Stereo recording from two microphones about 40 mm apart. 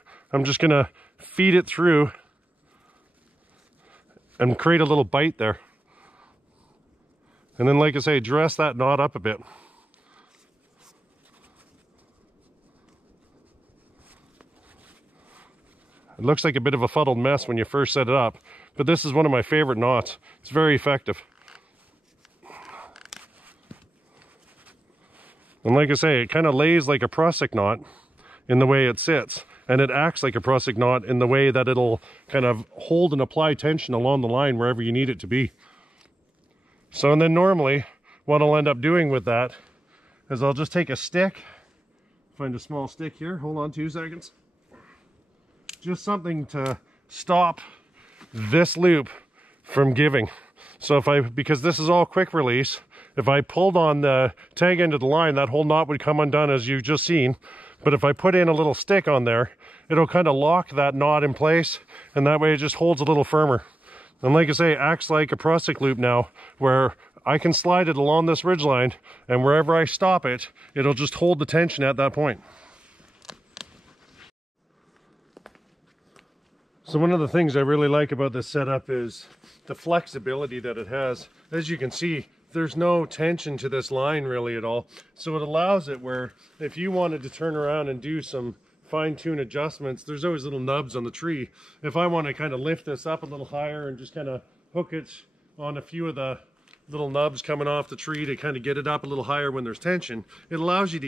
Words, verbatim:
I'm just gonna feed it through and create a little bite there. And then, like I say, dress that knot up a bit. It looks like a bit of a fuddled mess when you first set it up, but this is one of my favorite knots. It's very effective. And like I say, it kind of lays like a prusik knot in the way it sits, and it acts like a prusik knot in the way that it'll kind of hold and apply tension along the line wherever you need it to be. So, and then normally what I'll end up doing with that is I'll just take a stick, find a small stick here, hold on two seconds, just something to stop this loop from giving. So if I, because this is all quick release, if I pulled on the tag end of the line, that whole knot would come undone as you've just seen. But if I put in a little stick on there, it'll kind of lock that knot in place, and that way it just holds a little firmer. And like I say, it acts like a prusik loop now, where I can slide it along this ridgeline, and wherever I stop it, it'll just hold the tension at that point. So one of the things I really like about this setup is the flexibility that it has. As you can see, there's no tension to this line really at all. So it allows it where if you wanted to turn around and do some fine-tune adjustments, there's always little nubs on the tree. If I want to kind of lift this up a little higher and just kind of hook it on a few of the little nubs coming off the tree to kind of get it up a little higher when there's tension, it allows you to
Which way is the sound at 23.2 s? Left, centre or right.
Right.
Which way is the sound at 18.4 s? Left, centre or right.
Right.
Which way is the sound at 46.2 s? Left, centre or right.
Right.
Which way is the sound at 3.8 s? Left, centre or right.
Right.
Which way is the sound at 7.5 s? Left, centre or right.
Right.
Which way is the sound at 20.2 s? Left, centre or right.
Right.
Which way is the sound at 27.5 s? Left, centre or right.
Right.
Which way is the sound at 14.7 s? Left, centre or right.
Right.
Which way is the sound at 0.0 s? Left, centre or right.
Right.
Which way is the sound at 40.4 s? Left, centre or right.
Right.